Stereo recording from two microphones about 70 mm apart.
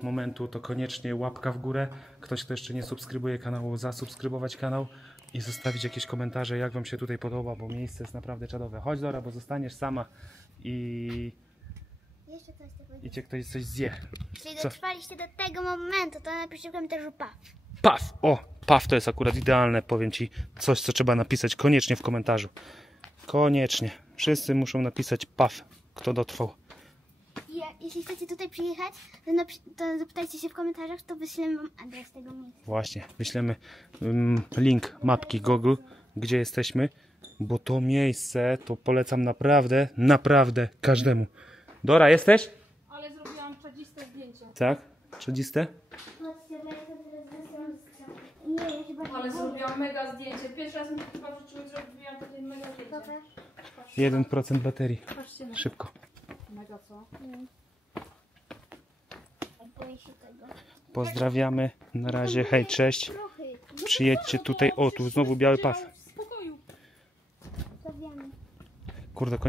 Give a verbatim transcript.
momentu, to koniecznie łapka w górę. Ktoś, kto jeszcze nie subskrybuje kanału, zasubskrybować kanał i zostawić jakieś komentarze, jak wam się tutaj podoba, bo miejsce jest naprawdę czadowe. Chodź Dora, bo zostaniesz sama i... Jeszcze coś i cię ktoś coś zje. Jeśli dotrwaliście do tego momentu, to napiszcie w komentarzu paf. Paf! O! Paf to jest akurat idealne, powiem ci, coś, co trzeba napisać koniecznie w komentarzu. Koniecznie. Wszyscy muszą napisać paf, kto dotrwał. Ja, jeśli chcecie tutaj przyjechać, to, to zapytajcie się w komentarzach, to wyślemy wam adres tego miejsca. Właśnie, wyślemy um, link mapki Google, gdzie jesteśmy, bo to miejsce to polecam naprawdę, naprawdę każdemu. Dora, jesteś? Ale zrobiłam czadziste zdjęcie. Tak? Czadziste? Ale zrobiłam mega zdjęcie. Pierwszy raz mi chyba w życiu zrobiłam takie mega zdjęcie. jeden procent baterii. Patrzcie, szybko. Mega co? Mm. Pozdrawiamy. Na razie. Hej, cześć. Przyjedźcie tutaj. O, tu znowu biały paf. Kurde,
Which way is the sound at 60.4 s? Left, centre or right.
Centre.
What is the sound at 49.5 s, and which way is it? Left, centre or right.
Speech, left.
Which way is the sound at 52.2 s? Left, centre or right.
Left.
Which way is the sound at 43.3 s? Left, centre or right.
Right.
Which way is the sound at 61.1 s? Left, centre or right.
Centre.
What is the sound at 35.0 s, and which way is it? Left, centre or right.
Speech, centre.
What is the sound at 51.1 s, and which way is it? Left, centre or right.
Speech, centre.